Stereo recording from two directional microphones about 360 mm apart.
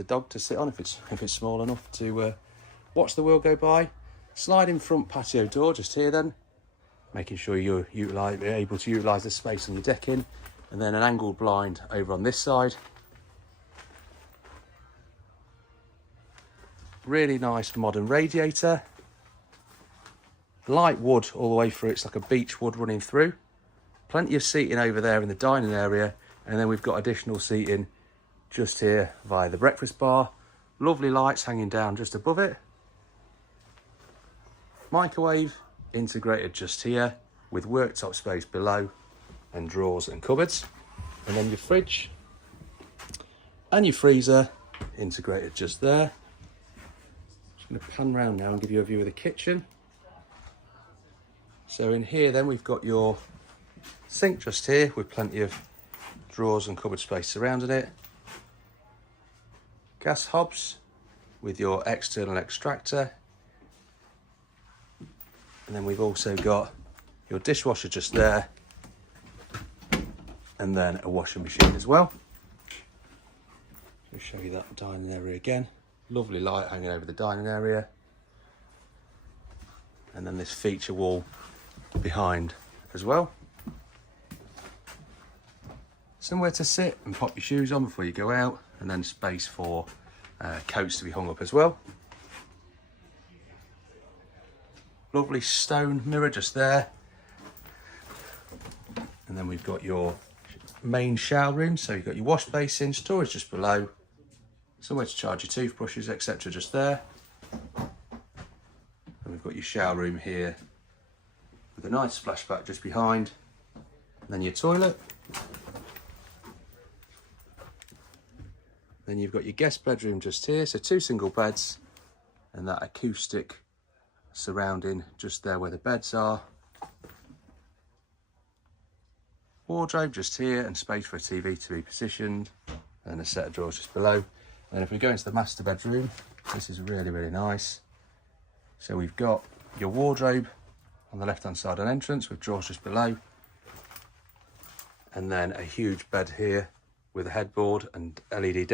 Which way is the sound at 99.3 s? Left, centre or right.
Centre.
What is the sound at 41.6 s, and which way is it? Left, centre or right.
Speech, centre.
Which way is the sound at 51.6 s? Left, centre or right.
Centre.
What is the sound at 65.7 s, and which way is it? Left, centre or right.
Speech, centre.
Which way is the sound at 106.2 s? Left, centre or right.
Centre.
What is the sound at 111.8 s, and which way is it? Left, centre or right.
Speech, centre.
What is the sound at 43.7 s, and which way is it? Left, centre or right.
Speech, centre.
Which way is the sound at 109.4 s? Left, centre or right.
Centre.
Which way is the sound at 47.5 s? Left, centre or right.
Right.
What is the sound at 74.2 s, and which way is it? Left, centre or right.
Speech, centre.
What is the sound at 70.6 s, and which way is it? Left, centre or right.
Speech, centre.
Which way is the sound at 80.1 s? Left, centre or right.
Centre.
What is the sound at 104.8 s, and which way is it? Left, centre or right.
Speech, centre.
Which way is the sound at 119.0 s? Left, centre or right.
Left.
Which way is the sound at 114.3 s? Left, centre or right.
Centre.